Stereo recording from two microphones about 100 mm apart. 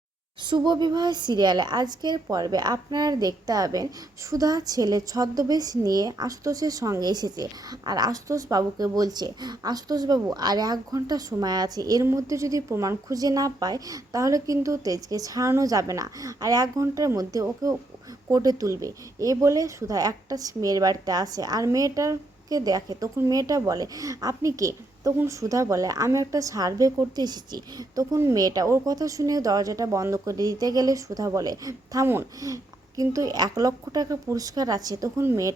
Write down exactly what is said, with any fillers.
শুভ বিবাহ সিরিয়ালে আজকের পর্বে আপনারা দেখতে পাবেন সুধা ছেলে ছদ্মবেশ নিয়ে আশুতোষের সঙ্গে এসেছে আর আশুতোষ বাবুকে বলছে, আশুতোষ বাবু আর এক ঘন্টা সময় আছে, এর মধ্যে যদি প্রমাণ খুঁজে না পায় তাহলে কিন্তু তেজকে ছাড়ানো যাবে না, আর এক ঘন্টার মধ্যে ওকে কোর্টে তুলবে। এ বলে সুধা একটা মেয়ের বাড়িতে আসে আর মেয়েটাকে দেখে। তখন মেয়েটা বলে, আপনি কে? তখন সুধা বলে, আমি একটা সার্ভে করতে এসেছি। তখন মেয়েটা ওর কথা শুনে দরজাটা বন্ধ করে দিতে গেলে সুধা বলে, থামুন, কিন্তু এক লক্ষ টাকা পুরস্কার আছে। তখন মেয়েটা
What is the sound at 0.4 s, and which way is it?
Speech, 50° right (ahead or behind).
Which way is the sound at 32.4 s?
35° right (ahead or behind).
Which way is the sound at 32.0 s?
25° right (ahead or behind).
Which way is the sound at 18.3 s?
35° right (ahead or behind).